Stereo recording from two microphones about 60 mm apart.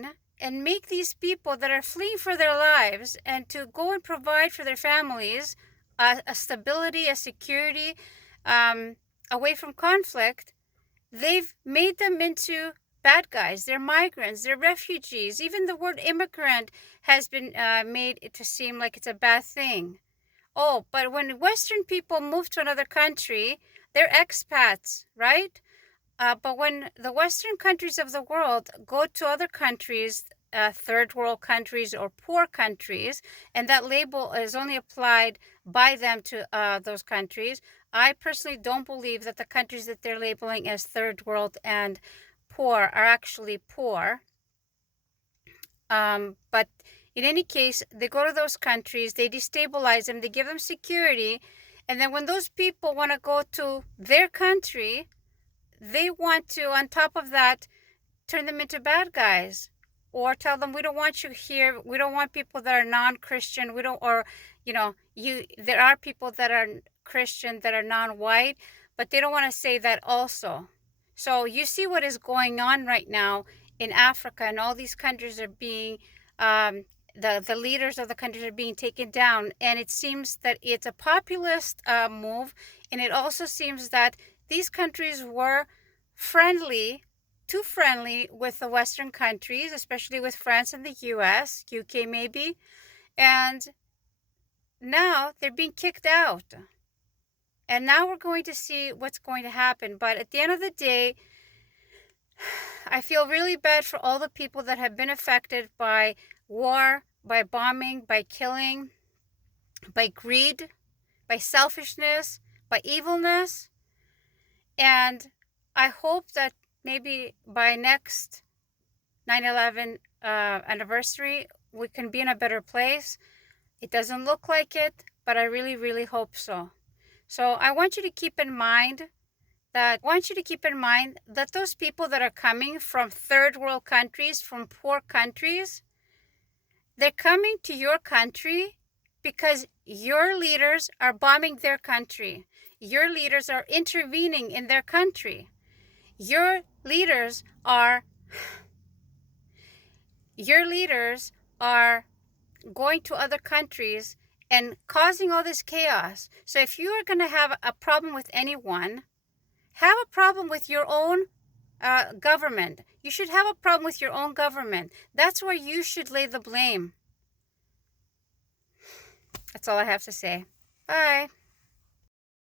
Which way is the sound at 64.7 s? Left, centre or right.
Right.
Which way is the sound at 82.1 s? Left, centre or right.
Right.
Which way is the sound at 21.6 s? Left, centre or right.
Right.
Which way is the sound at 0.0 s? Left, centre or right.
Right.